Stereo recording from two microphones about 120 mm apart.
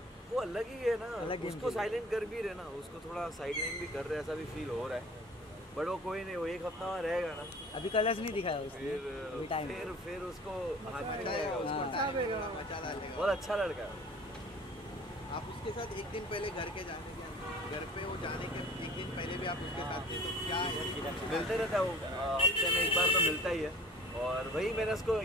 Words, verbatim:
वो अलग ही है ना, अलग उसको साइलेंट कर भी रहे ना, उसको थोड़ा साइडलाइन भी कर रहे हैं, ऐसा भी फील हो रहा है। बट वो कोई नहीं, वो एक हफ्ता में रहेगा ना। अभी कलर्स नहीं दिखाया उसने, फिर टाइम फिर फिर उसको हाथ में जाएगा, उसको बहुत अच्छा लड़का है। आप उसके साथ एक दिन पहले घर के जाने के घर पे वो जाने के एक दिन पहले भी आप उसके साथ थे, तो क्या मिलते रहता है वो, हफ्ते में एक बार तो मिलता ही है। और वही मैंने उसको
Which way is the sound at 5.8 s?
5° right (ahead or behind).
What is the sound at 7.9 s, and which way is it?
Speech, 50° left (ahead or behind).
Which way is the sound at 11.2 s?
45° left (ahead or behind).